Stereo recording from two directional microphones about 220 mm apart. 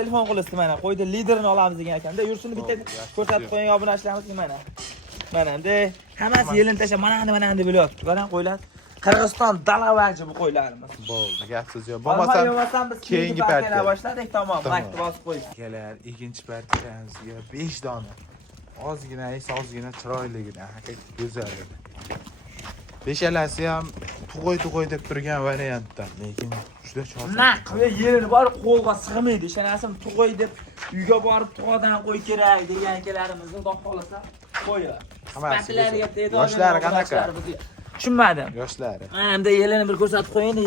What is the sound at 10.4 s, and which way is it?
A man's voice, 30° left (ahead or behind).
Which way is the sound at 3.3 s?
35° right (ahead or behind).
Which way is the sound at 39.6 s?
30° left (ahead or behind).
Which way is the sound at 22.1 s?
35° right (ahead or behind).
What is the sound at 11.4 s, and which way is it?
Speech, centre (ahead or behind).